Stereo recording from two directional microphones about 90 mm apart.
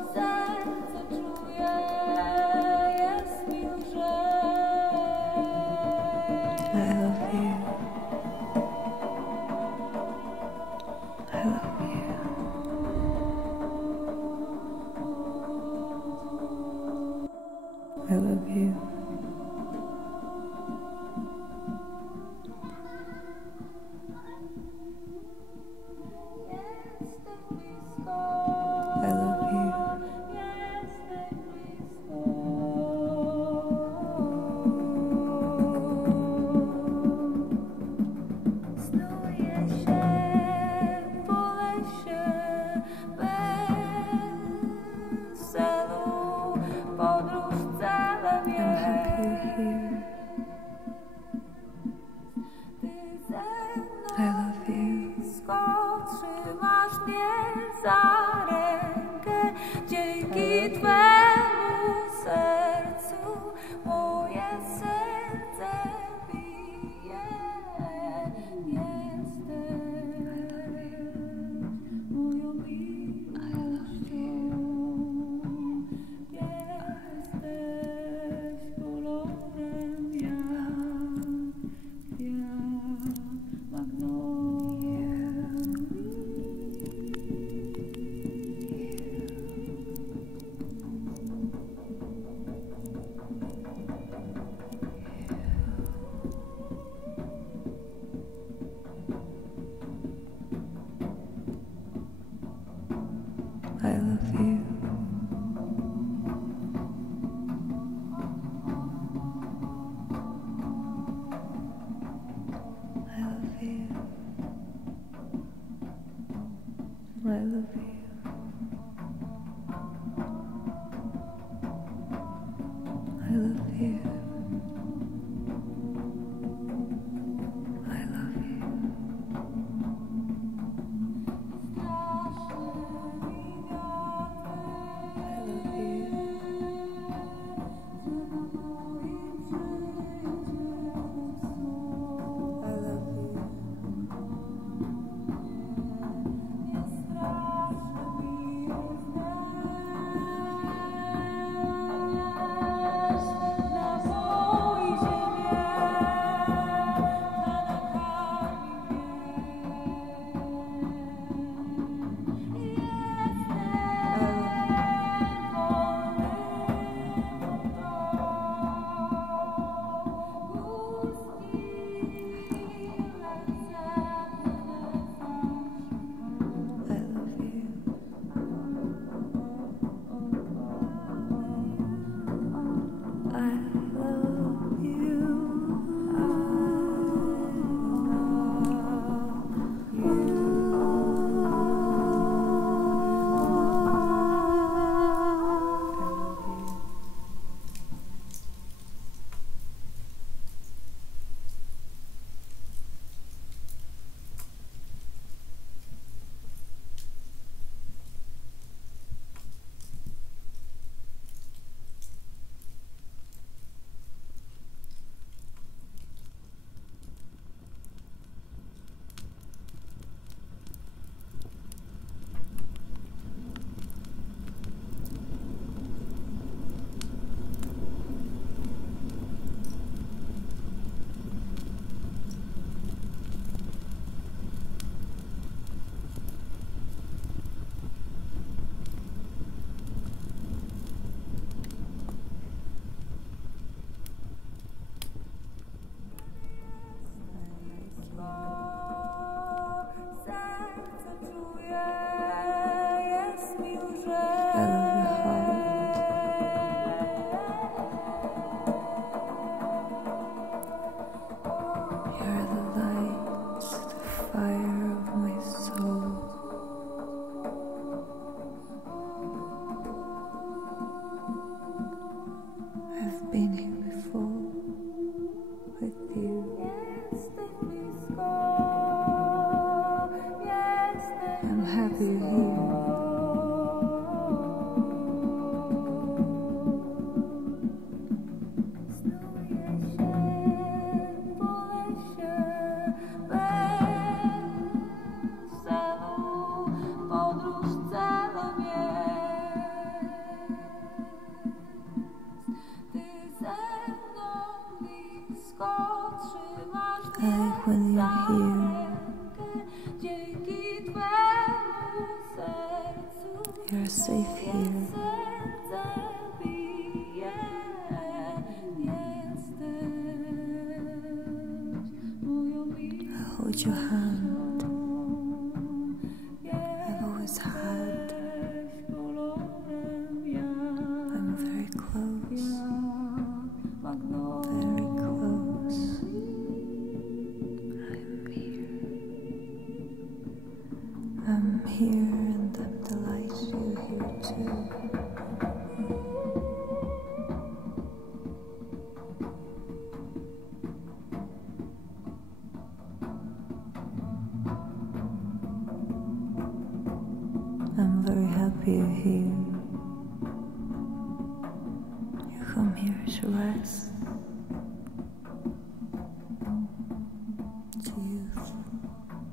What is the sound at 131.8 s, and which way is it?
Music, 5° left (ahead or behind).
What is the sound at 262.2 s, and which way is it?
Music, 25° right (ahead or behind).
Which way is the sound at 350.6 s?
Centre (ahead or behind).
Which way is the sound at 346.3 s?
5° right (ahead or behind).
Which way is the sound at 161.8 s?
5° right (ahead or behind).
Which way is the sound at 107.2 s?
5° left (ahead or behind).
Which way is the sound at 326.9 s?
40° right (ahead or behind).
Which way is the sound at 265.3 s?
20° right (ahead or behind).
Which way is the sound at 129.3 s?
15° left (ahead or behind).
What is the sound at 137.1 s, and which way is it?
Music, 20° right (ahead or behind).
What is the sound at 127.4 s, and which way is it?
Music, 15° left (ahead or behind).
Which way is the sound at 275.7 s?
35° right (ahead or behind).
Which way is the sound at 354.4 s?
10° left (ahead or behind).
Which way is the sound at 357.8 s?
35° right (ahead or behind).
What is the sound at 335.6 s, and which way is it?
Music, 35° right (ahead or behind).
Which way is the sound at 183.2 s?
15° left (ahead or behind).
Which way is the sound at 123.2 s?
15° right (ahead or behind).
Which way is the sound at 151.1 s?
20° right (ahead or behind).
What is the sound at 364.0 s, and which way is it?
Music, 25° left (ahead or behind).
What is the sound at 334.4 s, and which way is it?
A capella, 35° right (ahead or behind).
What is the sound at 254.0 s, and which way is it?
Music, 20° left (ahead or behind).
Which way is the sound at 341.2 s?
35° right (ahead or behind).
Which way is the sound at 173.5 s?
Centre (ahead or behind).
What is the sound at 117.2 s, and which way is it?
A woman's voice, 15° right (ahead or behind).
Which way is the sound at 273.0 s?
35° right (ahead or behind).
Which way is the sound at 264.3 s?
25° right (ahead or behind).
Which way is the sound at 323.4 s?
25° right (ahead or behind).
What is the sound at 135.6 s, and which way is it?
Music, 5° right (ahead or behind).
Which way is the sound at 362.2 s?
30° right (ahead or behind).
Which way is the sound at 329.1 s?
15° left (ahead or behind).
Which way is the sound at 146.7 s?
25° right (ahead or behind).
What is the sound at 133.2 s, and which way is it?
Music, 25° right (ahead or behind).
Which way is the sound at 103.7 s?
5° right (ahead or behind).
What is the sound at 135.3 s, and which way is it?
Music, 15° right (ahead or behind).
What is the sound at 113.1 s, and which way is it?
Music, 15° right (ahead or behind).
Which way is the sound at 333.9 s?
20° left (ahead or behind).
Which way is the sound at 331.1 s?
30° right (ahead or behind).